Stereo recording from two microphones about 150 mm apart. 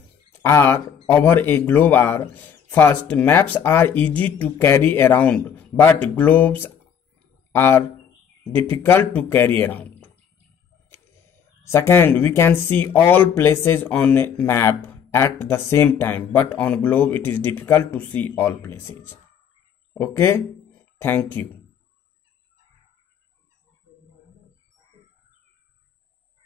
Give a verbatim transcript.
are over a globe are: first, maps are easy to carry around, but globes are difficult to carry around. Second, we can see all places on a map at the same time, but on globe it is difficult to see all places. Okay, thank you.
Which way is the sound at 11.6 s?
15° left (ahead or behind).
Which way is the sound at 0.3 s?
15° left (ahead or behind).